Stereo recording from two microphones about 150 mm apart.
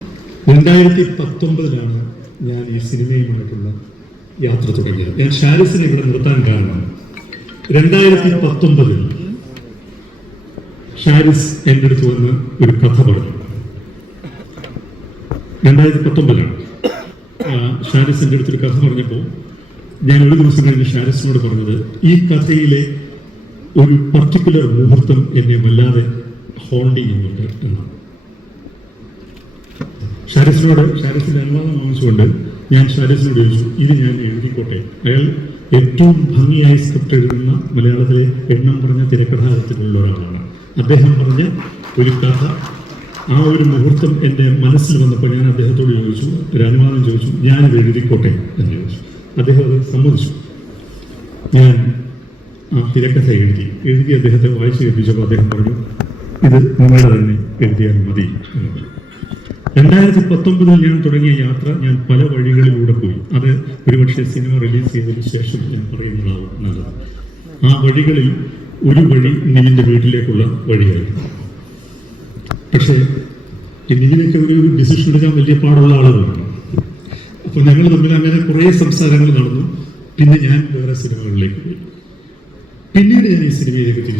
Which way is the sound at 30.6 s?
40° left (ahead or behind).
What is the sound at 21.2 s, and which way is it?
A man's voice, 45° left (ahead or behind).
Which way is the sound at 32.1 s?
40° left (ahead or behind).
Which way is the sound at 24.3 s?
50° left (ahead or behind).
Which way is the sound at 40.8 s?
40° left (ahead or behind).